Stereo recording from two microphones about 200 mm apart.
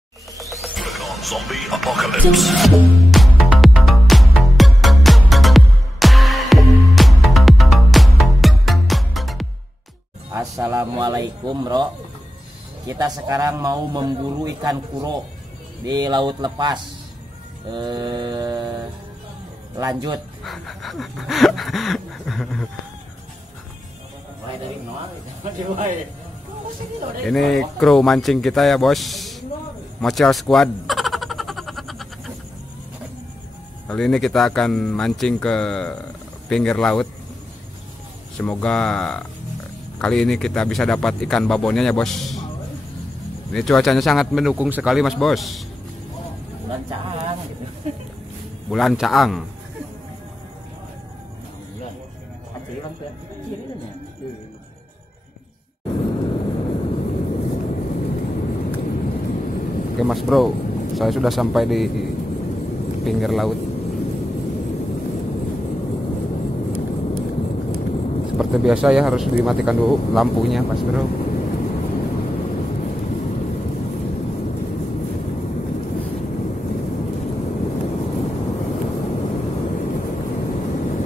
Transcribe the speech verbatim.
Zombie Apocalypse. Assalamualaikum bro. Kita sekarang mau memburu ikan kuro di laut lepas. eh, Lanjut. Ini kru mancing kita ya bos, Mocel Squad. Kali ini kita akan mancing ke pinggir laut. Semoga kali ini kita bisa dapat ikan babonnya ya bos. Ini cuacanya sangat mendukung sekali mas bos. Bulan Caang gitu. Bulan Caang. Oke mas bro, saya sudah sampai di pinggir laut. Seperti biasa ya, harus dimatikan dulu lampunya mas bro.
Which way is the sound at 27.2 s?
Centre (ahead or behind).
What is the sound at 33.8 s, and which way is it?
A man's voice, 5° left (ahead or behind).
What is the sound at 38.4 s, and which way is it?
A man's voice, 5° left (ahead or behind).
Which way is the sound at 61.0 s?
Centre (ahead or behind).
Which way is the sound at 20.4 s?
Centre (ahead or behind).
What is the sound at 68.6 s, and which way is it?
Speech, 5° right (ahead or behind).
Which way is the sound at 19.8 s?
20° right (ahead or behind).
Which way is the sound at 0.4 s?
Centre (ahead or behind).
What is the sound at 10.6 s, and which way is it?
A man's voice, 15° right (ahead or behind).